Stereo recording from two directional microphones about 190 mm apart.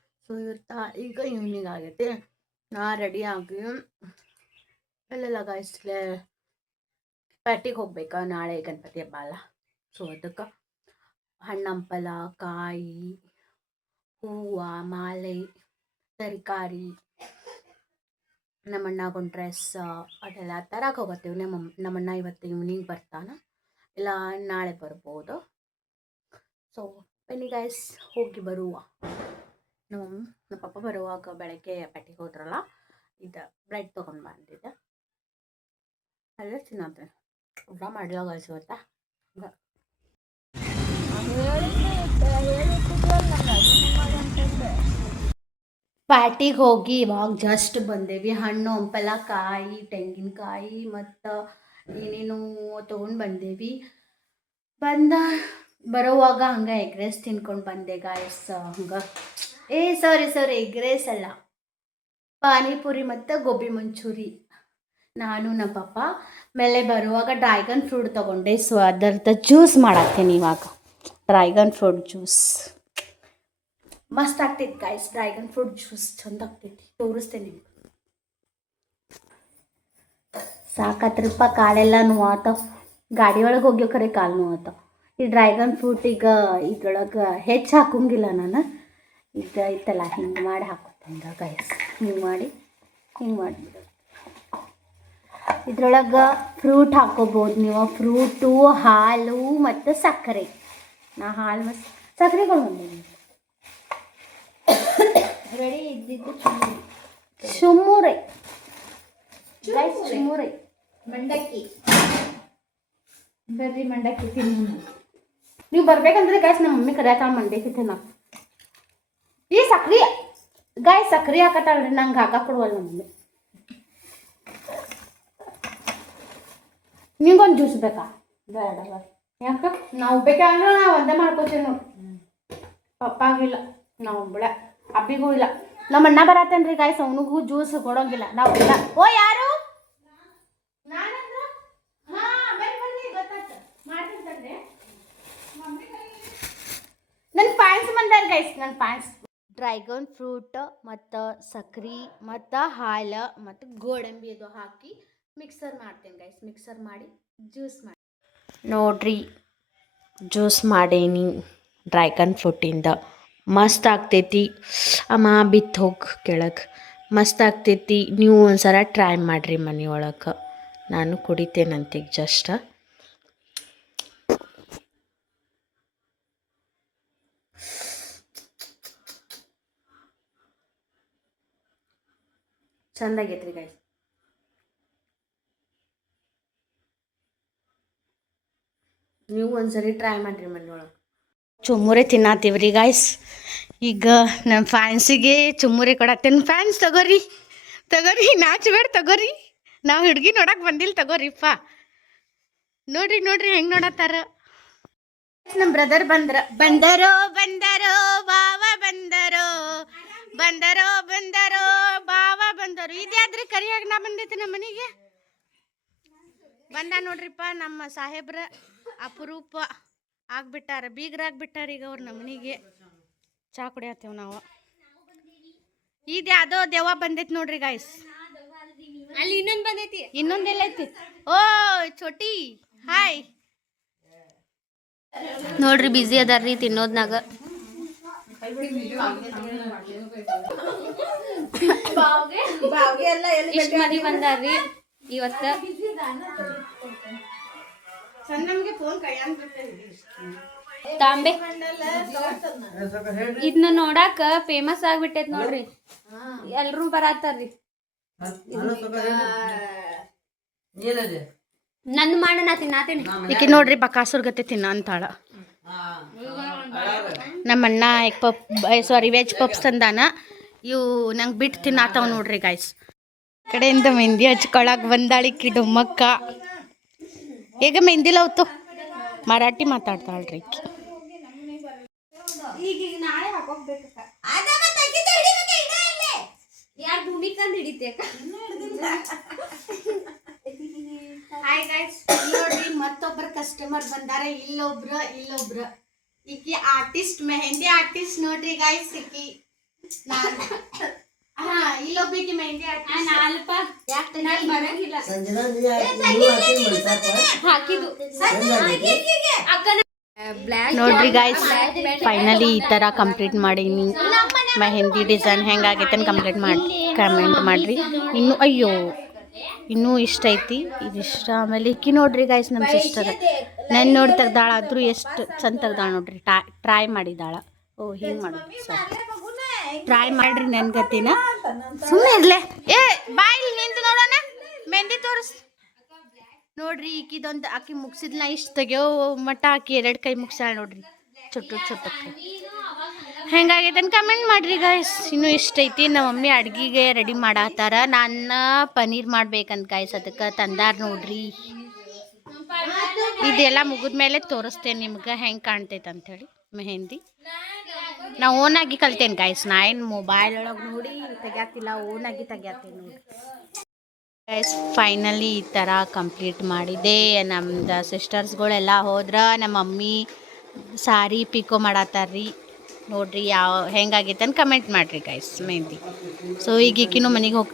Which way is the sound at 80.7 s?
Centre (ahead or behind).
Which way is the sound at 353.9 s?
Centre (ahead or behind).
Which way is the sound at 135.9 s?
5° left (ahead or behind).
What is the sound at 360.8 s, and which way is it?
A woman's voice, 10° right (ahead or behind).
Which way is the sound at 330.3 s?
30° right (ahead or behind).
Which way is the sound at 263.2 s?
15° right (ahead or behind).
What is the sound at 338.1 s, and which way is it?
A woman's voice, 25° right (ahead or behind).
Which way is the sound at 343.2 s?
5° right (ahead or behind).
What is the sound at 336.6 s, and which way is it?
A woman's voice, 5° right (ahead or behind).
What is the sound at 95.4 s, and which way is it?
Speech, centre (ahead or behind).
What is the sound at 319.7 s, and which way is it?
A woman's voice, 5° left (ahead or behind).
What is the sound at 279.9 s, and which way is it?
A woman's voice, 20° left (ahead or behind).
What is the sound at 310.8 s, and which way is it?
A woman's voice, 5° left (ahead or behind).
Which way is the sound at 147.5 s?
Centre (ahead or behind).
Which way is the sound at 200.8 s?
10° right (ahead or behind).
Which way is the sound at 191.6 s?
5° left (ahead or behind).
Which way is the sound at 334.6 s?
10° right (ahead or behind).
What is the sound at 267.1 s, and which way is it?
Speech, 10° right (ahead or behind).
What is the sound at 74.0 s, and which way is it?
A woman's voice, 10° right (ahead or behind).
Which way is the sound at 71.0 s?
5° left (ahead or behind).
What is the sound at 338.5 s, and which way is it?
A child's voice, centre (ahead or behind).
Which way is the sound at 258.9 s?
65° left (ahead or behind).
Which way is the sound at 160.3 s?
5° right (ahead or behind).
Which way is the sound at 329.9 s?
40° right (ahead or behind).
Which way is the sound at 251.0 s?
Centre (ahead or behind).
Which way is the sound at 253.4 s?
5° right (ahead or behind).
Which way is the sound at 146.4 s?
60° left (ahead or behind).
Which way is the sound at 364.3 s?
5° left (ahead or behind).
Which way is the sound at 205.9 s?
15° right (ahead or behind).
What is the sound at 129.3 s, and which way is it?
Speech, centre (ahead or behind).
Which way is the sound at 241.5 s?
10° left (ahead or behind).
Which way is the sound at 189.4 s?
10° right (ahead or behind).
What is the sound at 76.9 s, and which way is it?
A woman's voice, 5° right (ahead or behind).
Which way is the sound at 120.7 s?
5° left (ahead or behind).